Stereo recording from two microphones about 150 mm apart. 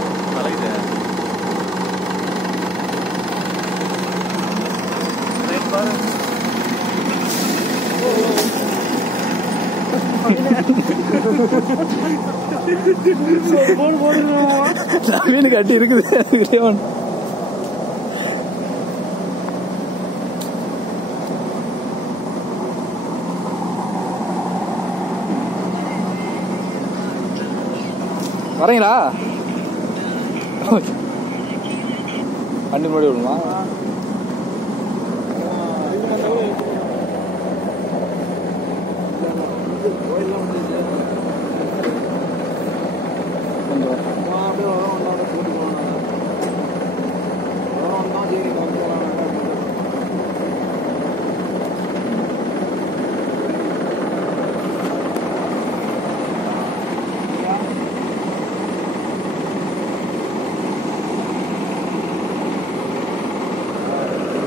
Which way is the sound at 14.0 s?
25° right (ahead or behind).